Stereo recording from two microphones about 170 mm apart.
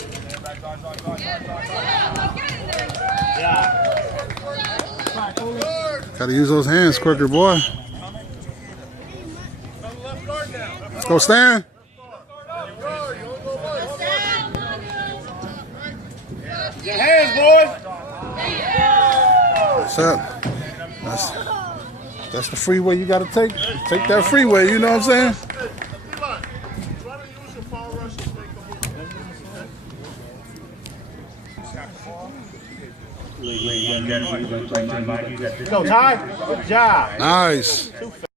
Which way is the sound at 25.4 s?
50° right (ahead or behind).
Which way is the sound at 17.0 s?
70° left (ahead or behind).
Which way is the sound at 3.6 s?
55° right (ahead or behind).